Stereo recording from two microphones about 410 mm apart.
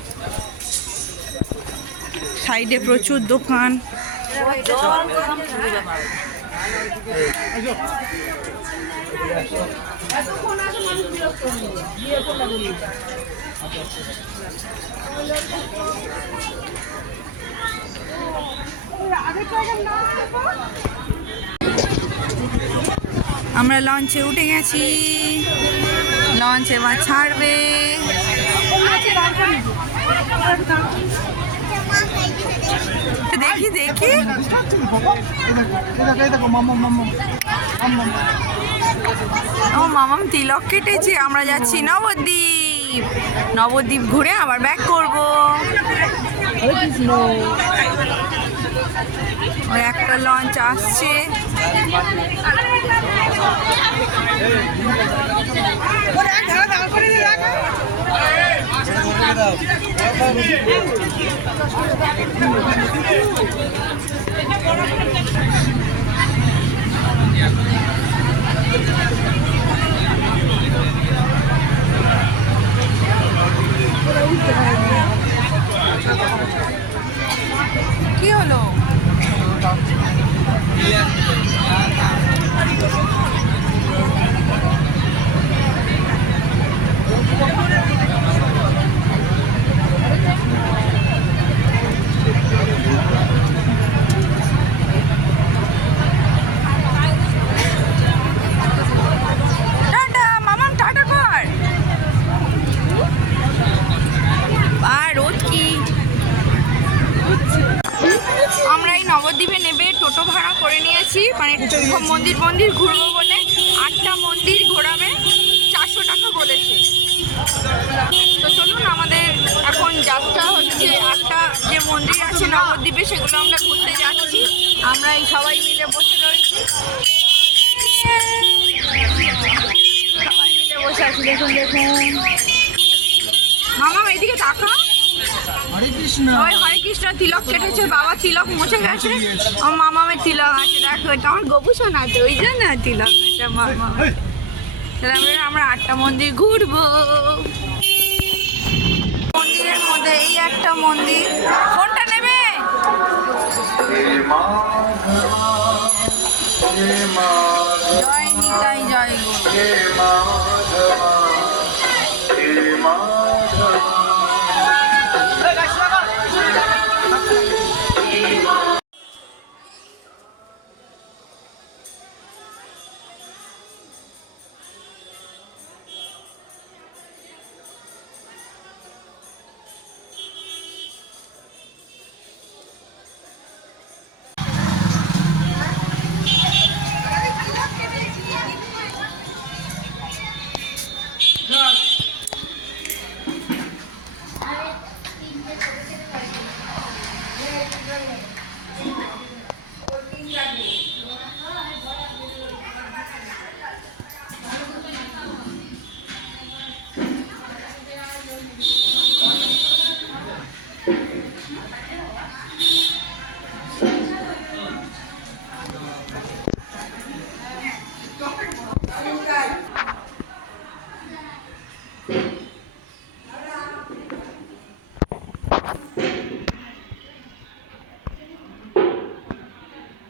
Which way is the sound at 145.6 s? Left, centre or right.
Left.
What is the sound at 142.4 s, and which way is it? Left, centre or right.
Speech, left.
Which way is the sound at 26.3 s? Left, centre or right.
Left.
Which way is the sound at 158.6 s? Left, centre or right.
Left.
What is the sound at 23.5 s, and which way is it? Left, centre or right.
A woman's voice, left.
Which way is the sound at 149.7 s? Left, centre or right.
Left.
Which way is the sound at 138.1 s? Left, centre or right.
Left.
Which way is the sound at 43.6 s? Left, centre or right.
Left.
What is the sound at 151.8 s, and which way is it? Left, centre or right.
Chatter, left.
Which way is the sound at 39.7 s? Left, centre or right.
Left.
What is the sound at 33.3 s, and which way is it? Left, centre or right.
Speech, left.